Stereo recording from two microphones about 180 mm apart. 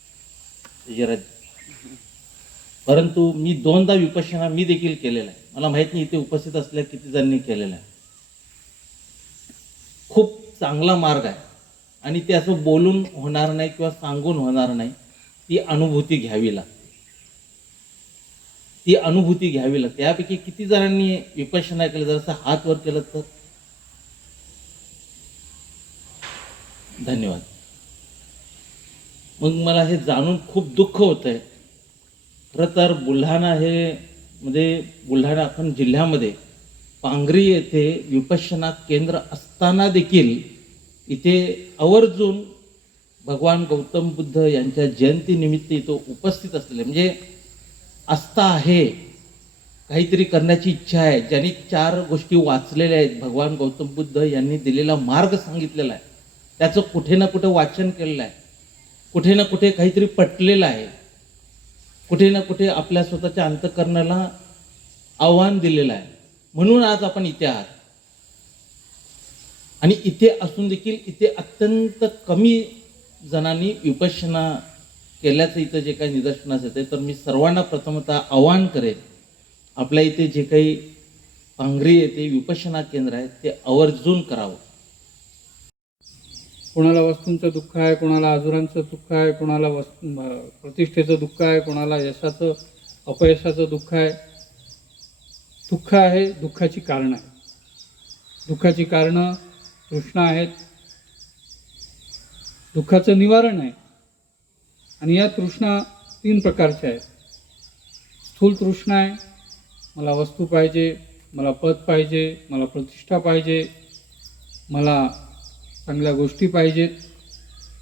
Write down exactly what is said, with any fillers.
परंतु मी दोनदा विपश्यना मी देखील केलेला आहे. मला माहीत नाही इथे उपस्थित असलेल्या किती जणांनी केलेला आहे. खूप चांगला मार्ग आहे आणि ते असं बोलून होणार नाही किंवा सांगून होणार नाही. ती अनुभूती घ्यावी लागते. ती अनुभूती घ्यावी लागते. यापैकी किती जणांनी विपश्यना केलं जरासं हात वर केलं तर धन्यवाद. मग मला हे जाणून खूप दुःख होत आहे. खरं तर बुलढाणा हे म्हणजे बुलढाणा अखंड जिल्ह्यामध्ये पांगरी येथे विपश्यना केंद्र असताना देखील इथे आवर्जून भगवान गौतम बुद्ध यांच्या जयंतीनिमित्त इथं उपस्थित असलेले म्हणजे आस्था आहे, काहीतरी करण्याची इच्छा आहे. ज्यांनी चार गोष्टी वाचलेल्या आहेत, भगवान गौतम बुद्ध यांनी दिलेला मार्ग सांगितलेला आहे, त्याचं कुठे ना कुठे वाचन केलेलं आहे, कुठे ना कुठे काहीतरी पटलेलं आहे, कुठे ना कुठे आपल्या स्वतःच्या अंतःकरणाला आव्हान दिलेलं आहे. म्हणून आज आपण इथे आहात. आणि इथे असून देखील इथे अत्यंत कमी जणांनी विपश्यना केल्याचं इथं जे काही निदर्शनास येते, तर मी सर्वांना प्रथमतः आवाहन करेन, आपल्या इथे जे काही पांगरी येथे विपश्यना केंद्र आहे ते आवर्जून करावं. कोणाला वस्तूंचं दुःख आहे, कोणाला आजुरांचं दुःख आहे, कोणाला वस्तू प्रतिष्ठेचं दुःख आहे, कोणाला यशाचं अपयशाचं दुःख आहे. दुःख आहे, दुःखाची कारणं आहेत. दुःखाची कारणं तृष्णा आहेत, दुःखाचं निवारण आहे. आणि या तृष्णा तीन प्रकारच्या आहेत. स्थूल तृष्णा आहे, मला वस्तू पाहिजे, मला पद पाहिजे, मला प्रतिष्ठा पाहिजे, मला चांगल्या गोष्टी पाहिजेत.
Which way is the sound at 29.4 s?
75° left (ahead or behind).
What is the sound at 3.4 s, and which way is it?
Speech, 70° left (ahead or behind).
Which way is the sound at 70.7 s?
65° left (ahead or behind).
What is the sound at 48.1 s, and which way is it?
A man's voice, 70° left (ahead or behind).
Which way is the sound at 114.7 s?
65° left (ahead or behind).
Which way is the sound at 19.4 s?
75° left (ahead or behind).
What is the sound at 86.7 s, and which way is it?
A man's voice, 65° left (ahead or behind).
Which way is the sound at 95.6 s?
65° left (ahead or behind).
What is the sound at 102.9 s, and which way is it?
Speech, 70° left (ahead or behind).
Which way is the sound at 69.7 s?
65° left (ahead or behind).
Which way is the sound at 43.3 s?
70° left (ahead or behind).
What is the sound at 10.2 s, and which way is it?
Speech, 75° left (ahead or behind).